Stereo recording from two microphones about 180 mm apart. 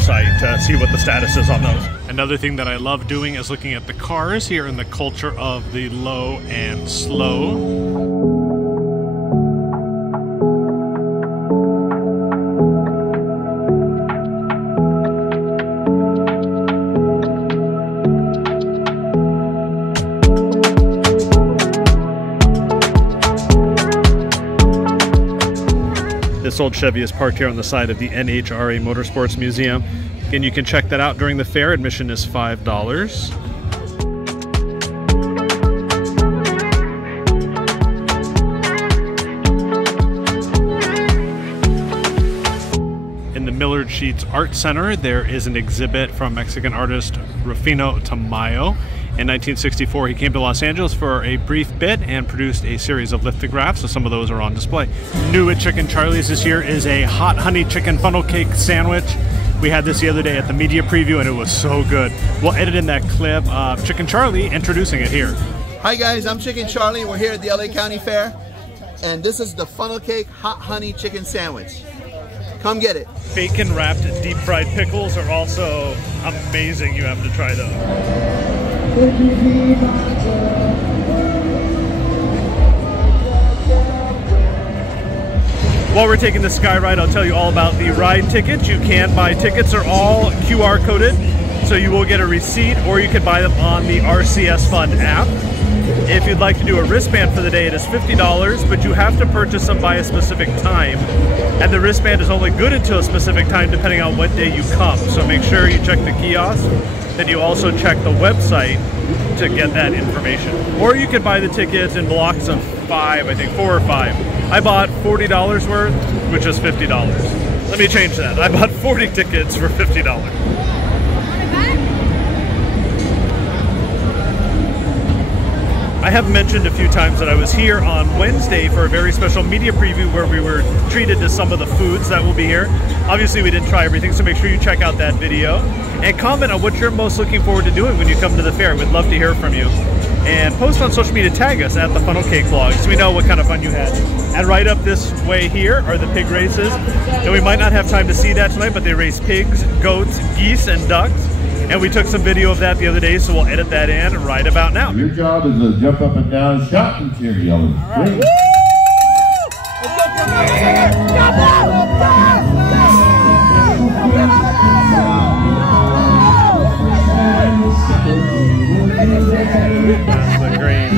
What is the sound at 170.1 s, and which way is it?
Music, 45° right (ahead or behind).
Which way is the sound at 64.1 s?
5° right (ahead or behind).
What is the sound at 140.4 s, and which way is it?
Speech, 15° right (ahead or behind).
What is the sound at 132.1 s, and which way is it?
Speech, 10° right (ahead or behind).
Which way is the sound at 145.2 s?
5° left (ahead or behind).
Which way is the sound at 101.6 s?
10° right (ahead or behind).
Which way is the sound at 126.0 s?
10° right (ahead or behind).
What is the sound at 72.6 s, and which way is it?
A man's voice, 15° right (ahead or behind).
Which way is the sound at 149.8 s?
10° right (ahead or behind).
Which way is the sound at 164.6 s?
30° right (ahead or behind).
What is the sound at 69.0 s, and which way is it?
A man's voice, 35° right (ahead or behind).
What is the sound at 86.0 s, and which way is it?
Speech, 10° right (ahead or behind).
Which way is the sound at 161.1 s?
50° right (ahead or behind).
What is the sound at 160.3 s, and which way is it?
Speech, 45° right (ahead or behind).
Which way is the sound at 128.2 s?
10° right (ahead or behind).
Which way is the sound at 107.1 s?
10° right (ahead or behind).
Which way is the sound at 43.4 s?
5° right (ahead or behind).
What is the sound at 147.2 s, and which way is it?
Speech, 5° right (ahead or behind).